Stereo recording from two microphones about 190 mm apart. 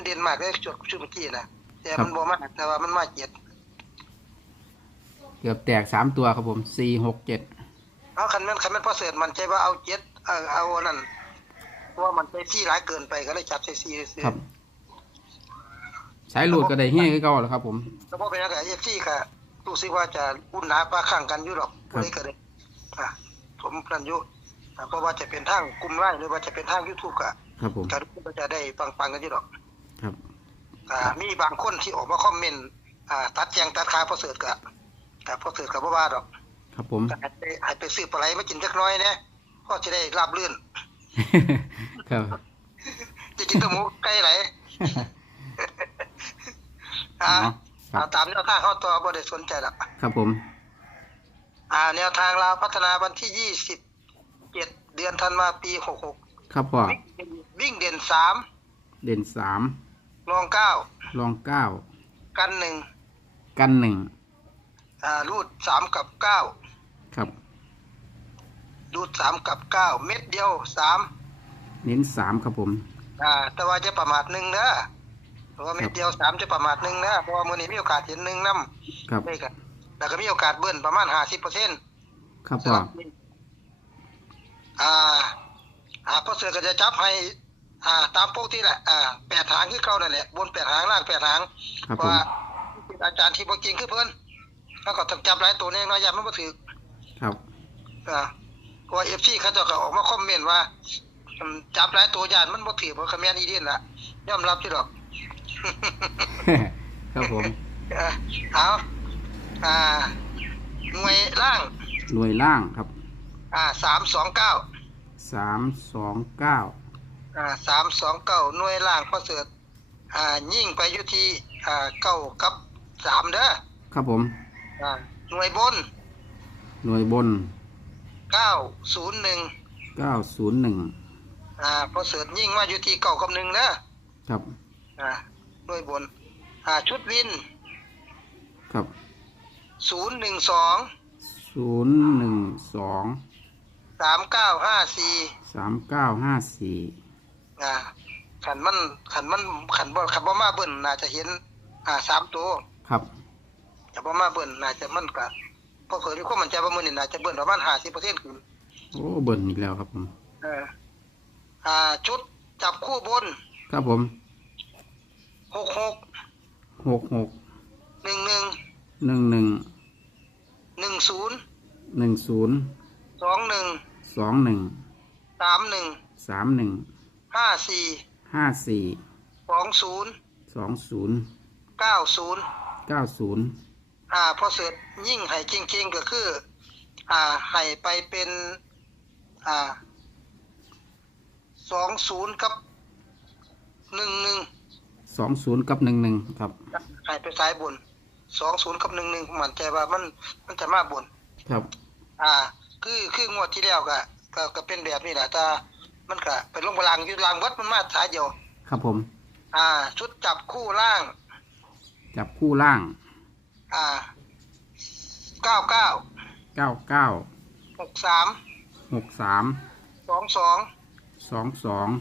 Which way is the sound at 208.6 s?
15° left (ahead or behind).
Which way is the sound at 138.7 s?
10° left (ahead or behind).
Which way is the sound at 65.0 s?
5° right (ahead or behind).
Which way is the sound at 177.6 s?
5° right (ahead or behind).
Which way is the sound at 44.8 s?
15° right (ahead or behind).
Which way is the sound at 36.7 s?
10° left (ahead or behind).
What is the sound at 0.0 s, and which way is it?
A man's voice, 5° right (ahead or behind).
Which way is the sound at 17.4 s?
20° right (ahead or behind).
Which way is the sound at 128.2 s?
5° right (ahead or behind).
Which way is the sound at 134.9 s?
5° right (ahead or behind).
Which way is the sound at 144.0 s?
5° right (ahead or behind).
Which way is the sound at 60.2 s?
5° right (ahead or behind).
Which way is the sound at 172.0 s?
10° left (ahead or behind).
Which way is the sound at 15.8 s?
5° right (ahead or behind).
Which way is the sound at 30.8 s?
5° right (ahead or behind).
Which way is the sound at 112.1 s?
10° left (ahead or behind).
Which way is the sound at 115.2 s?
15° left (ahead or behind).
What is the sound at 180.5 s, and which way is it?
Speech, 15° left (ahead or behind).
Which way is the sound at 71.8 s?
10° left (ahead or behind).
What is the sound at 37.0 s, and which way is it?
A man's voice, 5° right (ahead or behind).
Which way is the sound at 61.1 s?
10° left (ahead or behind).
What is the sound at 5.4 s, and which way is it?
A man's voice, 5° right (ahead or behind).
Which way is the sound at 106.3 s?
15° right (ahead or behind).